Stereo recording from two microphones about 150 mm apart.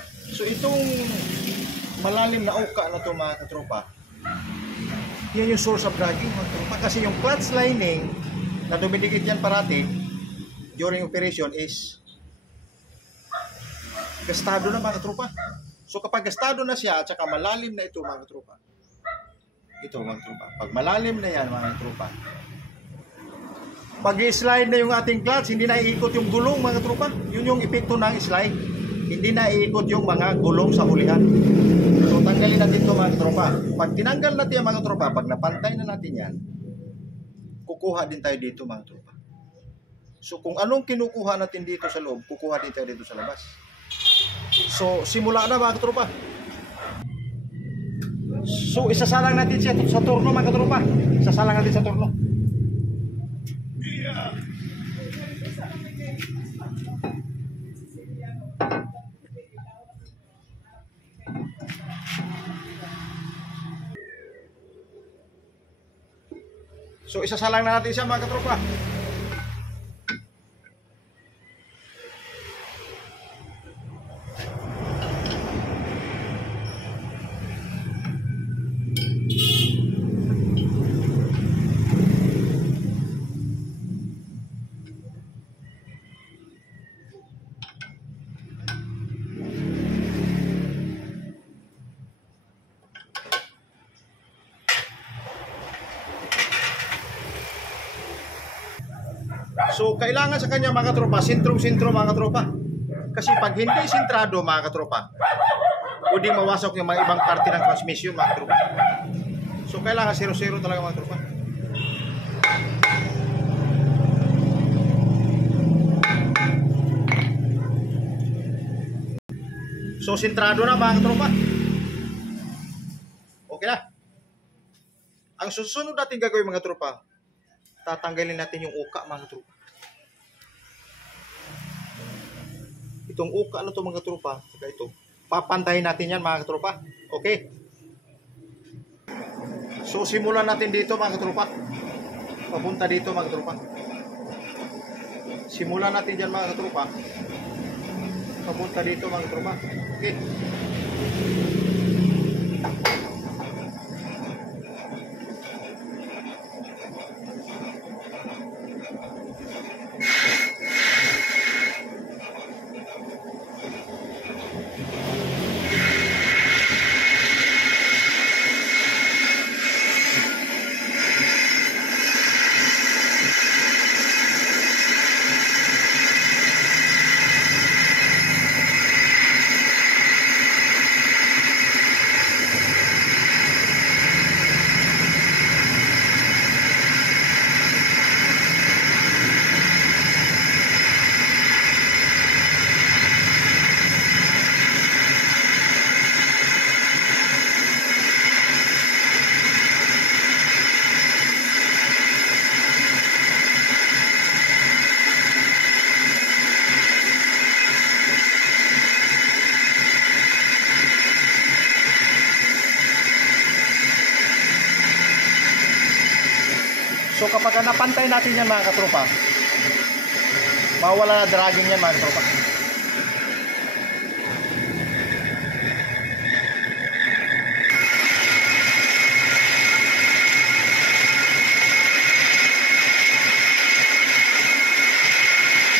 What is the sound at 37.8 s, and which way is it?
A man's voice, 25° right (ahead or behind).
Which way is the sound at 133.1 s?
10° right (ahead or behind).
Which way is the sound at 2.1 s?
45° right (ahead or behind).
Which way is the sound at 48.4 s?
5° left (ahead or behind).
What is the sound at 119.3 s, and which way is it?
Music, centre (ahead or behind).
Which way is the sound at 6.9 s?
20° right (ahead or behind).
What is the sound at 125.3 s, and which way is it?
A man's voice, 5° right (ahead or behind).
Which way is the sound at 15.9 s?
25° right (ahead or behind).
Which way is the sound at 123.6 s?
5° right (ahead or behind).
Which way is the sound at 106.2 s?
Centre (ahead or behind).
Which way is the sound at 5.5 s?
20° right (ahead or behind).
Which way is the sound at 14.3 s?
25° right (ahead or behind).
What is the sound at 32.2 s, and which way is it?
A man's voice, 30° right (ahead or behind).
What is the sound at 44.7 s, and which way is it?
A man's voice, 25° right (ahead or behind).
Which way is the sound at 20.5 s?
35° right (ahead or behind).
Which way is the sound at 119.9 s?
Centre (ahead or behind).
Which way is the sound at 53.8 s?
10° left (ahead or behind).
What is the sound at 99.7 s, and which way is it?
A man's voice, centre (ahead or behind).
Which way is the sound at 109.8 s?
Centre (ahead or behind).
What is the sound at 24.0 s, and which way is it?
A man's voice, 20° right (ahead or behind).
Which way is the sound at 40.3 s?
25° right (ahead or behind).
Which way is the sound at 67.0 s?
5° left (ahead or behind).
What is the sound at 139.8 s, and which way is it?
A man's voice, 25° right (ahead or behind).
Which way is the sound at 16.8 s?
40° right (ahead or behind).